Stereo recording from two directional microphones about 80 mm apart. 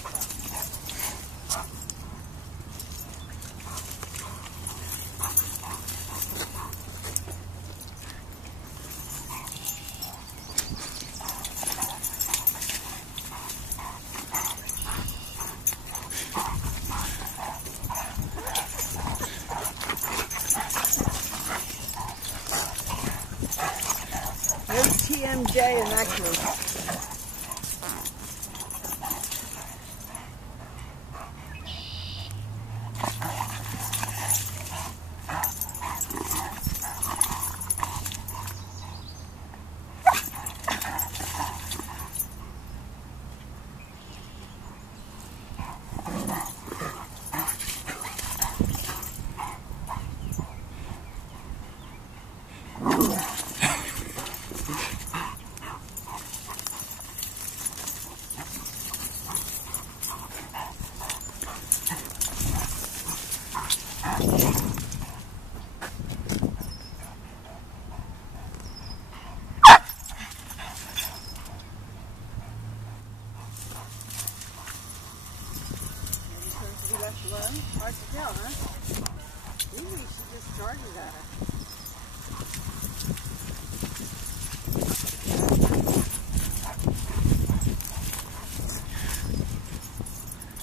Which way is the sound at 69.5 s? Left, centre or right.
Centre.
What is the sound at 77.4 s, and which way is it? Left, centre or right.
Dog, left.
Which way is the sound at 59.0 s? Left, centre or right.
Left.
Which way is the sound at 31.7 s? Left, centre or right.
Centre.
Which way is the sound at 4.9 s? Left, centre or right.
Left.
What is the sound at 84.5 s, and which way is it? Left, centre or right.
Clip-clop, centre.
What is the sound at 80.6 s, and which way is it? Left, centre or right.
Vehicle, left.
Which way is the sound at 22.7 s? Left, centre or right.
Centre.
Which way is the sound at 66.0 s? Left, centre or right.
Left.